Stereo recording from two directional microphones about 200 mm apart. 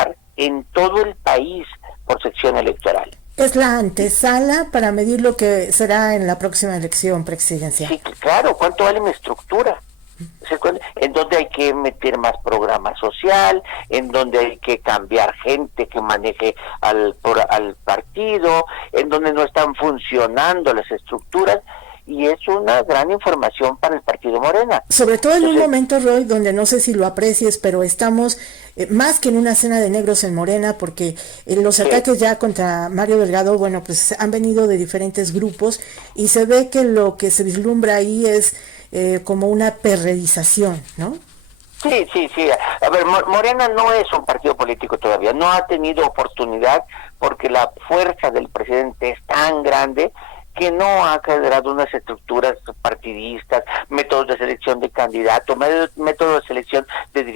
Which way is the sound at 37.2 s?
20° right (ahead or behind).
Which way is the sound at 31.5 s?
25° right (ahead or behind).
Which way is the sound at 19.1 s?
40° left (ahead or behind).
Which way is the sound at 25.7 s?
25° right (ahead or behind).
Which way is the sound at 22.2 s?
35° left (ahead or behind).